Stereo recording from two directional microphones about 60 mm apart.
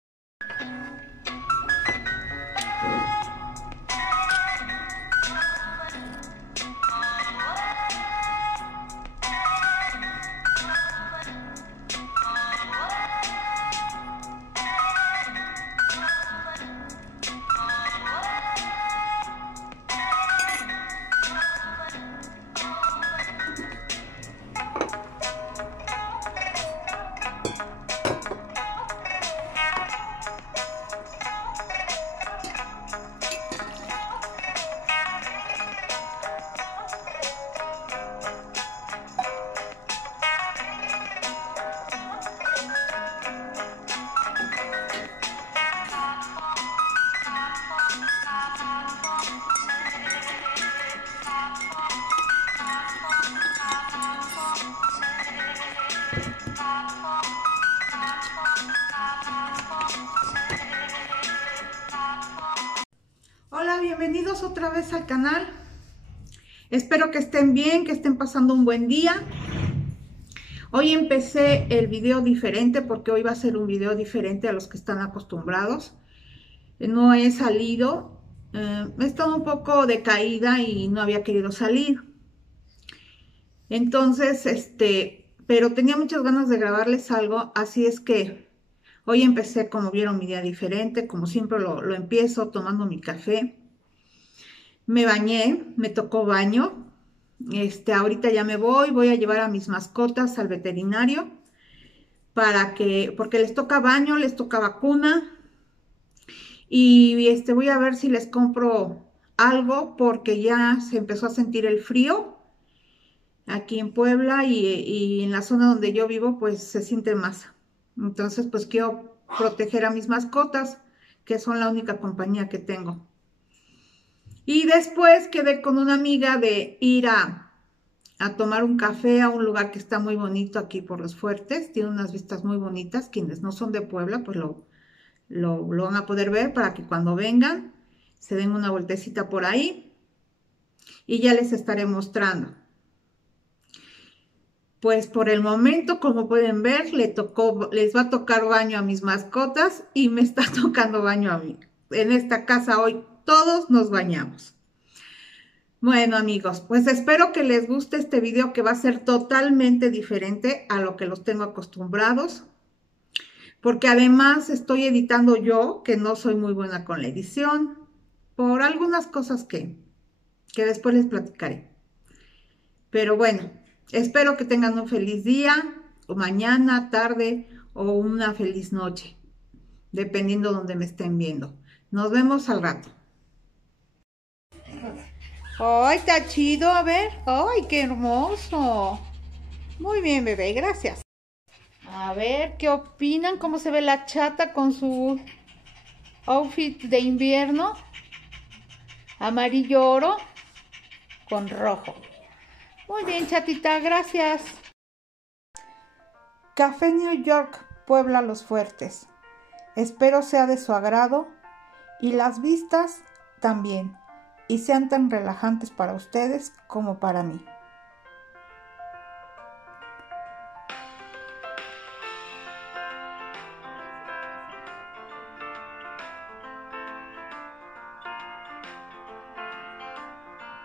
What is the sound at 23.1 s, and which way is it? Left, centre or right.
Music, left.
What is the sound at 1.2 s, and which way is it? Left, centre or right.
Music, left.